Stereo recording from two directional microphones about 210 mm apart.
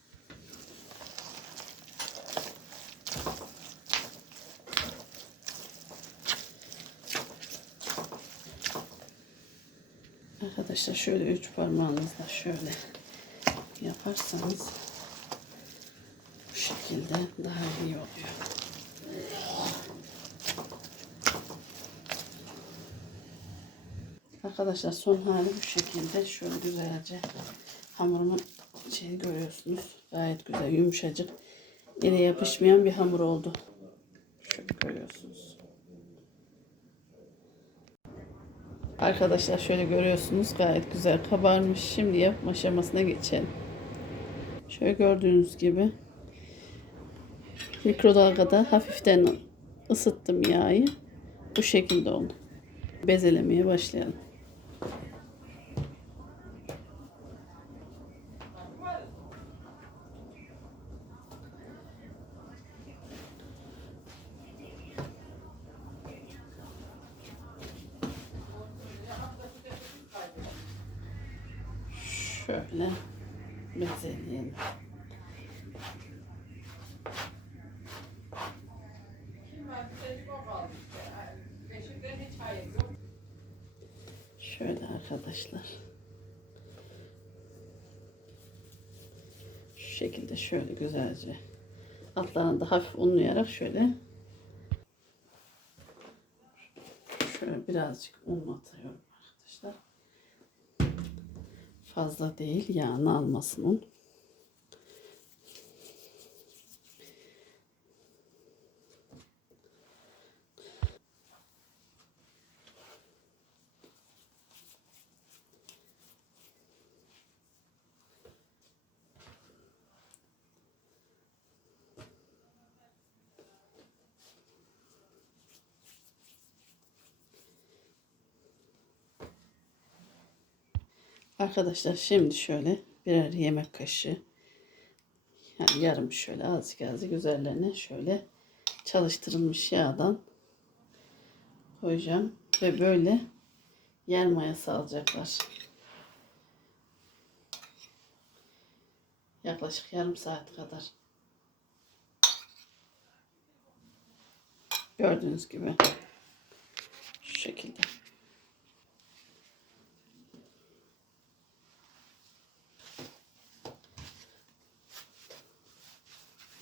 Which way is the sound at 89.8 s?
35° left (ahead or behind).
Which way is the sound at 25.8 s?
15° right (ahead or behind).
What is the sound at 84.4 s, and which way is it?
Speech, 40° left (ahead or behind).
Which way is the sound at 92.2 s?
25° left (ahead or behind).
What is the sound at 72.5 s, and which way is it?
Speech, 30° left (ahead or behind).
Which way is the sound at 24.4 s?
20° left (ahead or behind).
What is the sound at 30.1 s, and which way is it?
Speech, 50° left (ahead or behind).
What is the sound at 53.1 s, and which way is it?
Speech, 45° left (ahead or behind).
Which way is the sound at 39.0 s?
25° left (ahead or behind).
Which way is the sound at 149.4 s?
40° left (ahead or behind).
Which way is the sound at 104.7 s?
40° left (ahead or behind).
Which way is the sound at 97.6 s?
50° left (ahead or behind).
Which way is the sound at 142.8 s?
40° left (ahead or behind).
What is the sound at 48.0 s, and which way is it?
Speech, 45° left (ahead or behind).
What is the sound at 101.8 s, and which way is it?
Speech, 40° left (ahead or behind).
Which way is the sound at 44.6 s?
45° left (ahead or behind).